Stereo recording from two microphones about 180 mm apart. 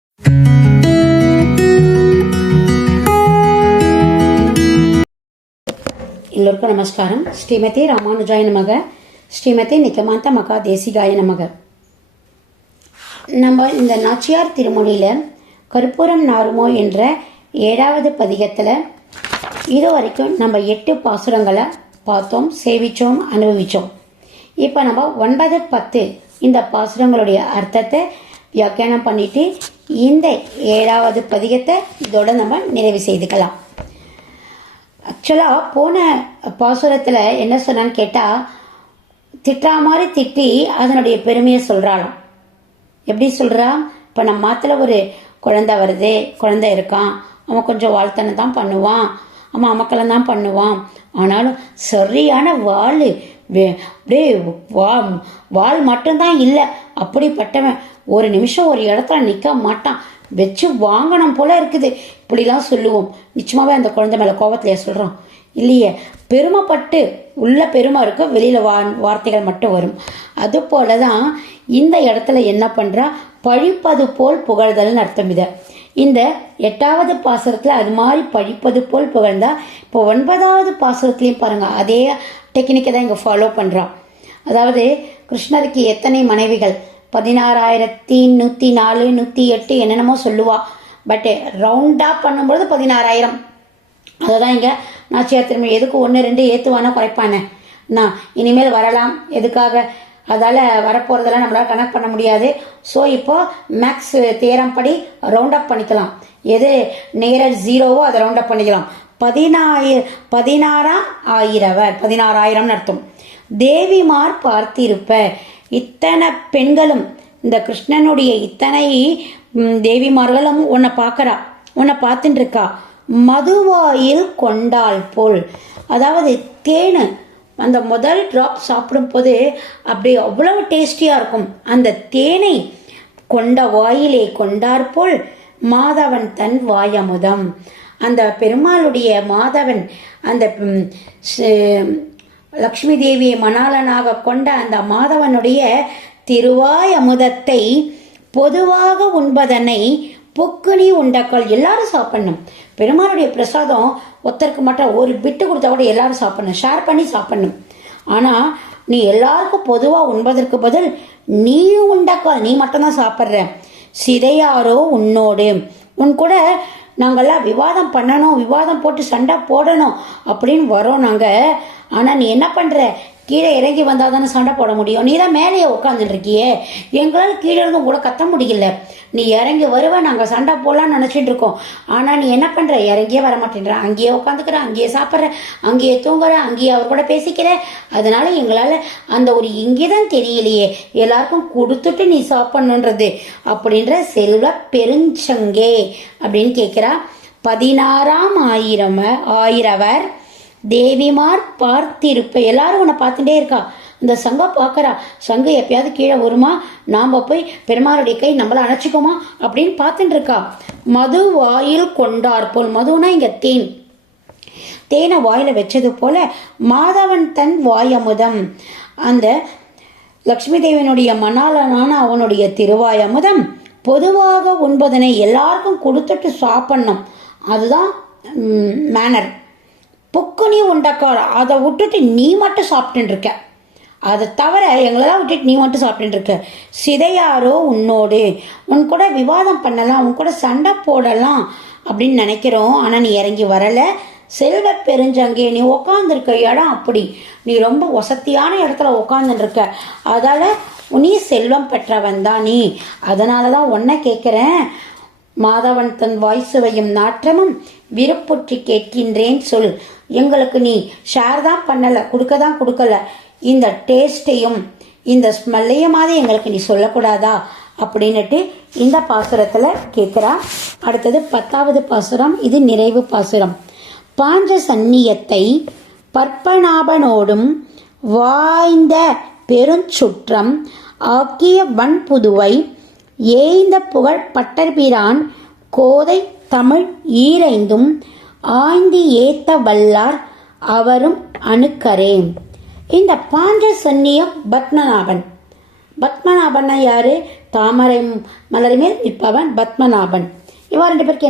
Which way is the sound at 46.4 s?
35° right (ahead or behind).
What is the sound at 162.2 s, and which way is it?
A woman's voice, 40° right (ahead or behind).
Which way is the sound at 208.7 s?
40° right (ahead or behind).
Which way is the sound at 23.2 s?
35° right (ahead or behind).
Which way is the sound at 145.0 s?
65° right (ahead or behind).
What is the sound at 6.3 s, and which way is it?
Speech, 40° right (ahead or behind).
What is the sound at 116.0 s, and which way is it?
Speech, 35° right (ahead or behind).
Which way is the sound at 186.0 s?
40° right (ahead or behind).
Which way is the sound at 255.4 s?
35° right (ahead or behind).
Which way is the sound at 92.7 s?
40° right (ahead or behind).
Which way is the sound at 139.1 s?
45° right (ahead or behind).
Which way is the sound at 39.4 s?
35° right (ahead or behind).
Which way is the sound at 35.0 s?
40° right (ahead or behind).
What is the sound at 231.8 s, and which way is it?
A woman's voice, 40° right (ahead or behind).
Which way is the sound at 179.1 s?
40° right (ahead or behind).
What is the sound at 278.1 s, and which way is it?
A child's voice, 20° right (ahead or behind).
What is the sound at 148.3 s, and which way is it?
A woman's voice, 40° right (ahead or behind).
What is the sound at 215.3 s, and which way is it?
A woman's voice, 40° right (ahead or behind).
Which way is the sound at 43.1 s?
35° right (ahead or behind).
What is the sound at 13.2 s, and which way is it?
Speech, 40° right (ahead or behind).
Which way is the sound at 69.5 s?
35° right (ahead or behind).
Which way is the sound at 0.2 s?
Centre (ahead or behind).